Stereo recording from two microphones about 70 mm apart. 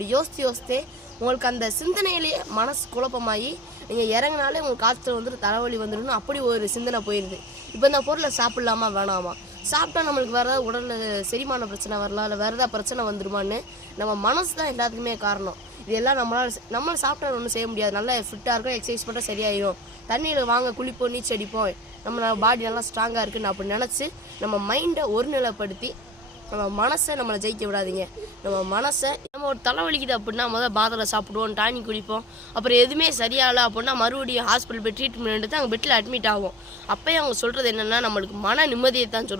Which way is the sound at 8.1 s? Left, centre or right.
Right.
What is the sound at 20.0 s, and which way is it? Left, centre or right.
Speech, right.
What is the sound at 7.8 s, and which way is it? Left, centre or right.
Speech, right.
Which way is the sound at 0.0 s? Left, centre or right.
Right.